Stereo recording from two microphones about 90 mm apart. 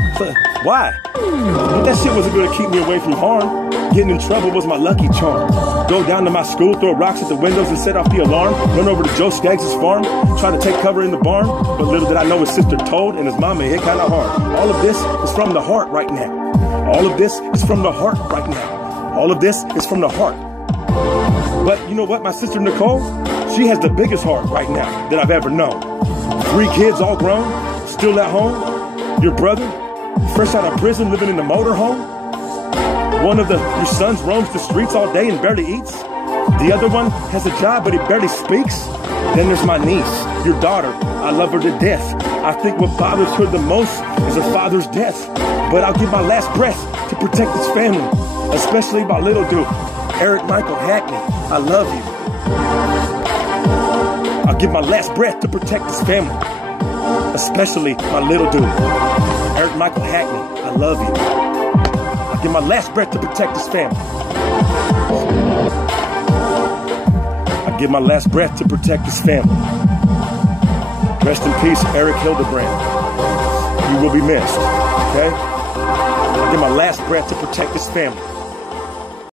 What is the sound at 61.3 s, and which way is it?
Music, 20° left (ahead or behind).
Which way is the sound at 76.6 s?
35° right (ahead or behind).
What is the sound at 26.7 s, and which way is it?
Speech, 35° right (ahead or behind).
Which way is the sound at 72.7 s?
20° left (ahead or behind).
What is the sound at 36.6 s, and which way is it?
Speech, 25° right (ahead or behind).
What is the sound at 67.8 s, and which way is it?
Speech, 30° right (ahead or behind).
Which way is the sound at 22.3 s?
30° right (ahead or behind).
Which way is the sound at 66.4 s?
20° left (ahead or behind).